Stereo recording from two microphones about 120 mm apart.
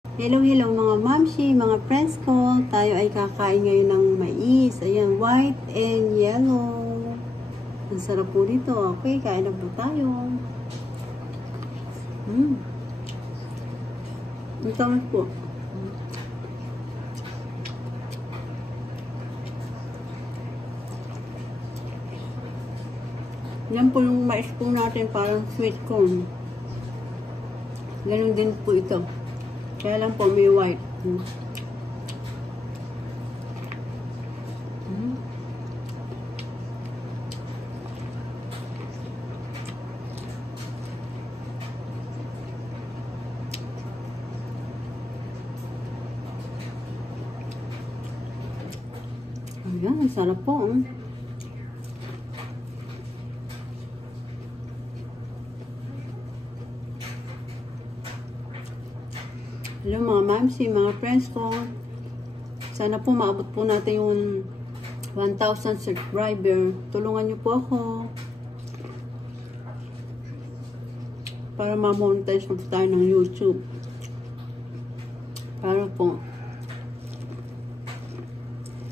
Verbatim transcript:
Hello, hello mga mamshi, mga friends ko. Tayo ay kakain ngayon ng mais. Ayan, white and yellow. Ang sarap po dito. Okay, kain na po tayo. Hmm. Ang tamis po. Yan po yung mais po natin, parang sweet corn. Ganun din po ito. Kaya lang po may white. Hmm. Hmm. Ayan, sarap po. Eh. Hello mga mamsi, mga friends ko. Sana po maabot po natin yung one thousand subscriber. Tulungan niyo po ako para ma-monetize po tayo ng YouTube. Para po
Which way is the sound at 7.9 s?
30° right (ahead or behind).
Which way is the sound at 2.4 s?
30° right (ahead or behind).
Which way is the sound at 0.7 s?
30° right (ahead or behind).